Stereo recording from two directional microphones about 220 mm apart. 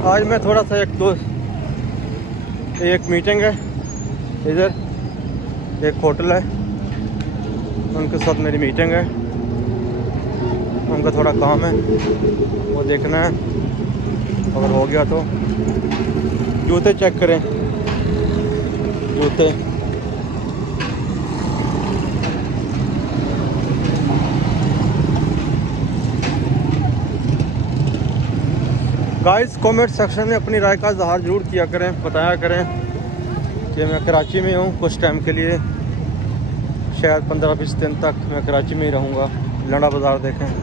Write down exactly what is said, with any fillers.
आज मैं थोड़ा सा एक दो एक मीटिंग है इधर, एक होटल है, उनके साथ मेरी मीटिंग है, उनका थोड़ा काम है वो देखना है, अगर हो गया तो। जूते चेक करें, जूते गाइस कमेंट सेक्शन में अपनी राय का इज़हार ज़रूर किया करें, बताया करें कि मैं कराची में हूँ कुछ टाइम के लिए, शायद पंद्रह बीस दिन तक मैं कराची में ही रहूँगा। लंडा बाज़ार देखें।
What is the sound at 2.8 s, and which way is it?
Speech, 10° left (ahead or behind).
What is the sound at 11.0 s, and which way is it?
Speech, 15° left (ahead or behind).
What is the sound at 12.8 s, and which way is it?
Speech, 20° left (ahead or behind).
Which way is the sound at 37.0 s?
20° left (ahead or behind).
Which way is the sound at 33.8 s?
20° left (ahead or behind).